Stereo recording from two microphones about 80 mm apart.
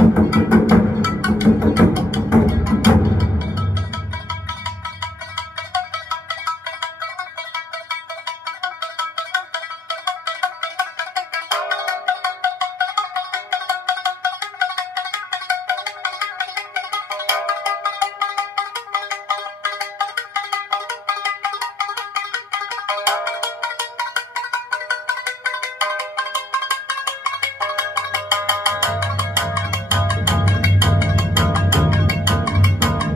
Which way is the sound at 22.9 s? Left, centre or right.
Right.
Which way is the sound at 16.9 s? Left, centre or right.
Right.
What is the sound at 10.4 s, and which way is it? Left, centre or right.
Music, right.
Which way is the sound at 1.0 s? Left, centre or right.
Right.